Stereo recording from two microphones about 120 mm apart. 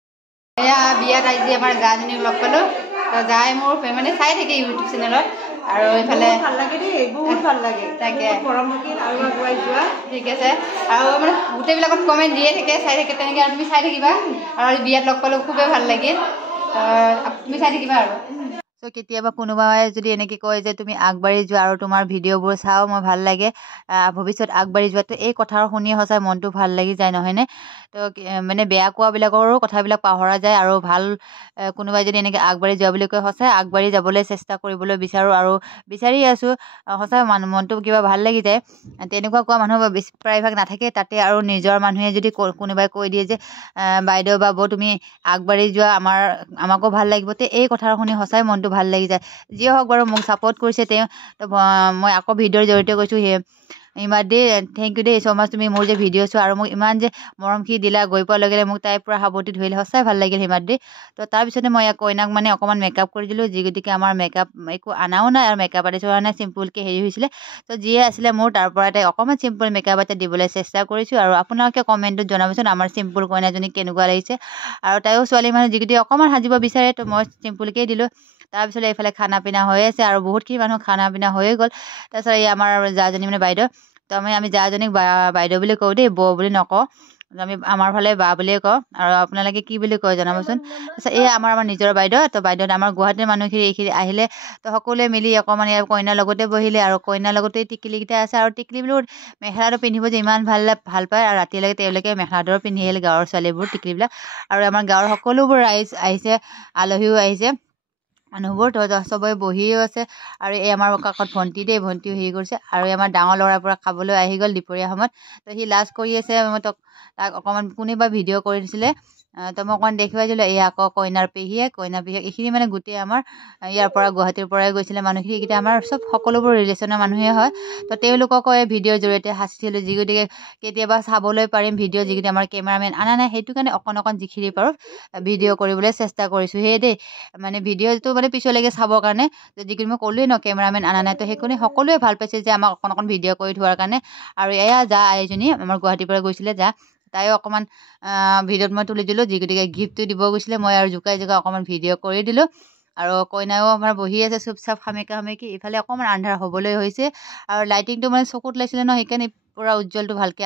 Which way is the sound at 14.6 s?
Centre (ahead or behind).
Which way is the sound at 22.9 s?
40° right (ahead or behind).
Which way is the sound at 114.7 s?
40° right (ahead or behind).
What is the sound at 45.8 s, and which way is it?
A woman's voice, 35° right (ahead or behind).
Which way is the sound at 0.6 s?
5° left (ahead or behind).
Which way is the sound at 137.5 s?
40° right (ahead or behind).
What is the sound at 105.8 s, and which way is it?
Speech, 35° right (ahead or behind).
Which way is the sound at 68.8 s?
35° right (ahead or behind).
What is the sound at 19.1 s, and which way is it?
Speech, 35° right (ahead or behind).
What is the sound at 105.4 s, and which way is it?
Speech, 45° right (ahead or behind).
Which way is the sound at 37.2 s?
35° right (ahead or behind).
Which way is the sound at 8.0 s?
5° left (ahead or behind).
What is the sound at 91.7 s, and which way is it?
Speech, 35° right (ahead or behind).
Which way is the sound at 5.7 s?
5° left (ahead or behind).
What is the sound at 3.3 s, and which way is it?
A woman's voice, 5° left (ahead or behind).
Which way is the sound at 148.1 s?
30° right (ahead or behind).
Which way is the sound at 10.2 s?
5° left (ahead or behind).